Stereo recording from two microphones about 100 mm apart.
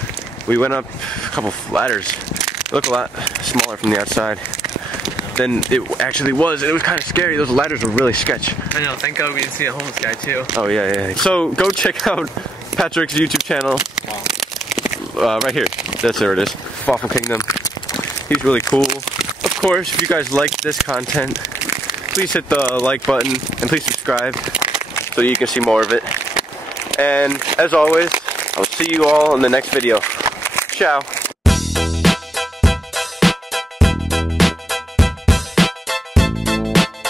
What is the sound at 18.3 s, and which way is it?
Speech, 15° left (ahead or behind).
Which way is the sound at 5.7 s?
10° left (ahead or behind).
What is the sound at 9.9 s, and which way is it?
Speech, 10° left (ahead or behind).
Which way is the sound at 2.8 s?
5° right (ahead or behind).